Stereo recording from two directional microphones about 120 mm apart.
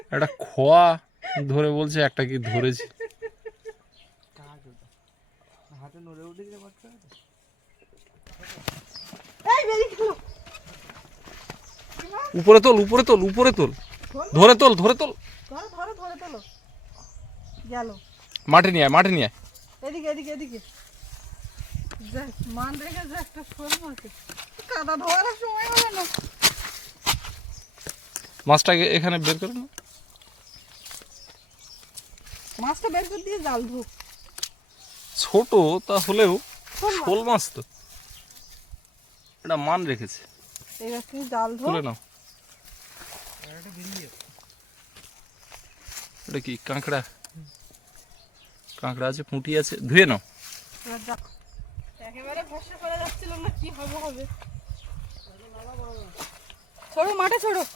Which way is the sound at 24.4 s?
5° right (ahead or behind).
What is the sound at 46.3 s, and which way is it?
Speech, centre (ahead or behind).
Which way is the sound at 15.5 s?
5° left (ahead or behind).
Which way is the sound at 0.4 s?
5° right (ahead or behind).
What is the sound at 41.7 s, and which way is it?
Speech, 5° right (ahead or behind).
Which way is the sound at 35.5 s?
Centre (ahead or behind).